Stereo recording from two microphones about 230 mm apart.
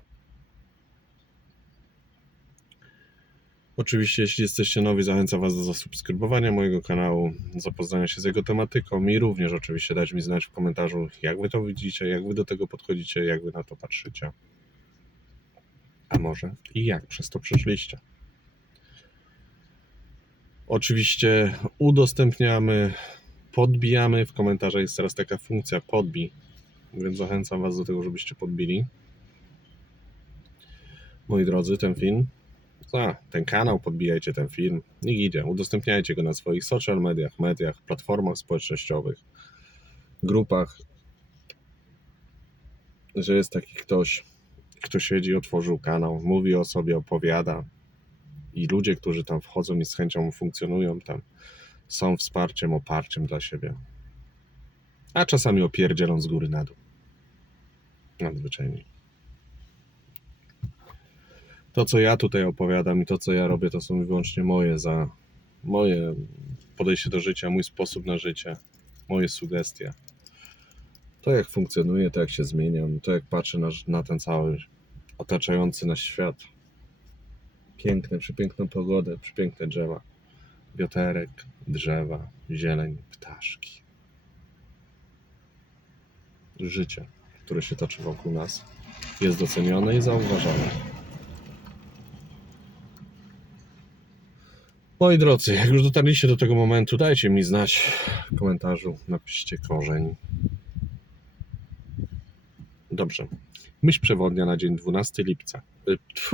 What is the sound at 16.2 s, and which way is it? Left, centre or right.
Speech, centre.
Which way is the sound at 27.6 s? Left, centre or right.
Centre.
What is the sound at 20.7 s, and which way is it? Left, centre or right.
Speech, centre.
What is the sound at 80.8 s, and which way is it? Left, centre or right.
Speech, centre.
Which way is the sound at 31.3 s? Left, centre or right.
Centre.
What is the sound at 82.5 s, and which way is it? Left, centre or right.
Speech, centre.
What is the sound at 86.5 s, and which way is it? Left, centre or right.
Speech, centre.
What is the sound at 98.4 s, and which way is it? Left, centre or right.
Speech, centre.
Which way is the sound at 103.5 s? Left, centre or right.
Centre.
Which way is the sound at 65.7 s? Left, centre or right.
Centre.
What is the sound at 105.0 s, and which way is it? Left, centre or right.
Speech, centre.